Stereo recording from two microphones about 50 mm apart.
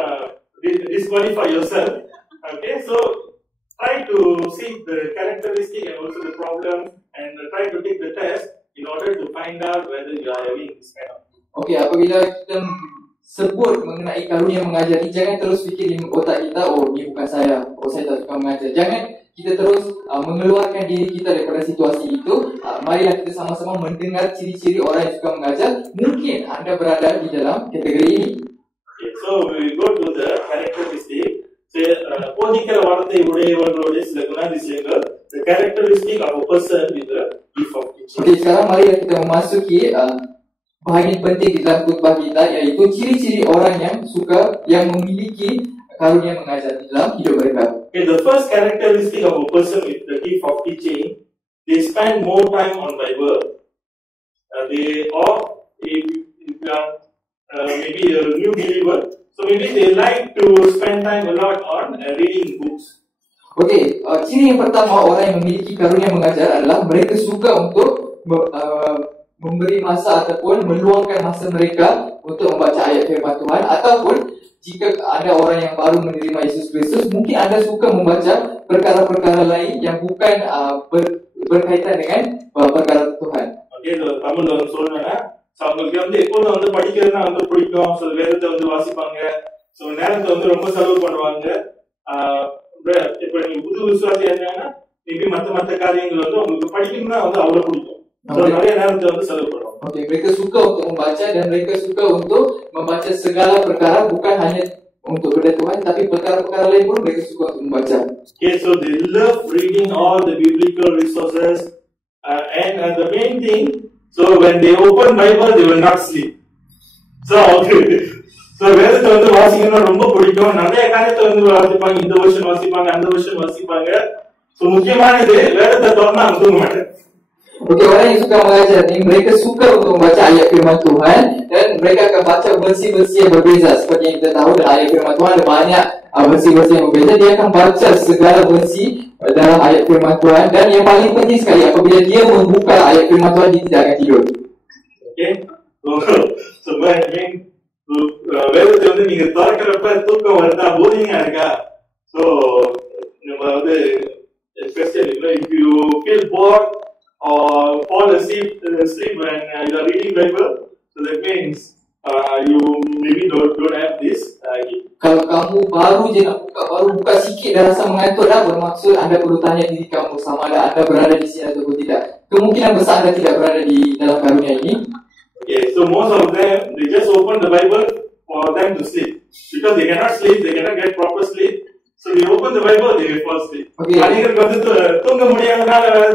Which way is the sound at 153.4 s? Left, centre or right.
Centre.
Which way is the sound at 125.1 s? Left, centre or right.
Centre.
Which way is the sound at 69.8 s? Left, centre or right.
Centre.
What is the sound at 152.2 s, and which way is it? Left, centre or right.
Wail, centre.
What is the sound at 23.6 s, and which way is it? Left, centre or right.
A man's voice, centre.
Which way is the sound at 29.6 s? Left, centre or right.
Centre.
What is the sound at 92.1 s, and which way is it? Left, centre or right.
Speech, centre.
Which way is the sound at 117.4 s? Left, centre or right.
Centre.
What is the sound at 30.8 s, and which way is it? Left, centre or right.
Speech, centre.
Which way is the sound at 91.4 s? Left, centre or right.
Centre.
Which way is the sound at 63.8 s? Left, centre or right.
Centre.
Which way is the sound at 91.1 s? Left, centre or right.
Centre.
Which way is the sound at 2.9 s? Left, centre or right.
Centre.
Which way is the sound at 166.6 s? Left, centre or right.
Centre.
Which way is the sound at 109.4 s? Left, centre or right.
Centre.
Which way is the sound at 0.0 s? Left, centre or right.
Centre.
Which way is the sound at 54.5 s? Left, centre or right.
Centre.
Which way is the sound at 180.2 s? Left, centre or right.
Centre.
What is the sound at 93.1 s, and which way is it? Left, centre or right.
A man's voice, centre.